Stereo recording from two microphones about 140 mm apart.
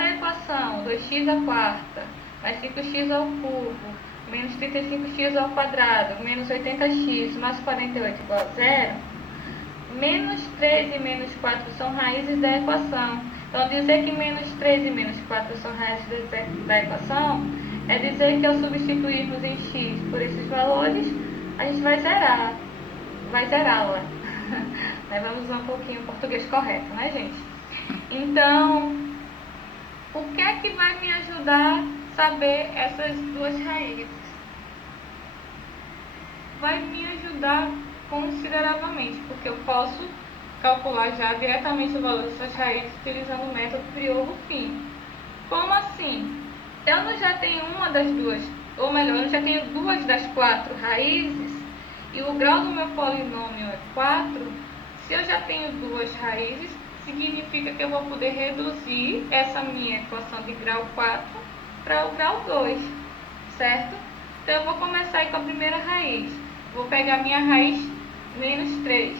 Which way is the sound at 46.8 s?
20° left (ahead or behind).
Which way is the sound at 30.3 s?
20° left (ahead or behind).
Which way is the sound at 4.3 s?
20° left (ahead or behind).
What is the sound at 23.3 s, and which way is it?
A woman's voice, 20° left (ahead or behind).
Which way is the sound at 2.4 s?
20° left (ahead or behind).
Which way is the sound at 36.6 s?
20° left (ahead or behind).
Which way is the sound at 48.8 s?
20° left (ahead or behind).